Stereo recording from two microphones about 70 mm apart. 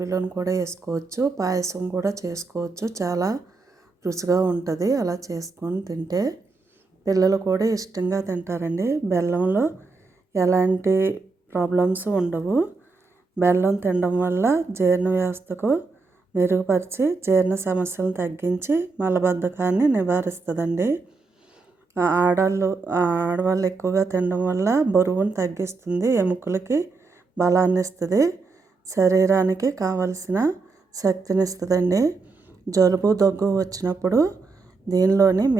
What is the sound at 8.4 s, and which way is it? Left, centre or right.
Speech, right.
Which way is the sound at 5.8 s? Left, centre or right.
Right.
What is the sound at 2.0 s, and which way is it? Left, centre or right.
Speech, right.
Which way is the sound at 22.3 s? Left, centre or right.
Right.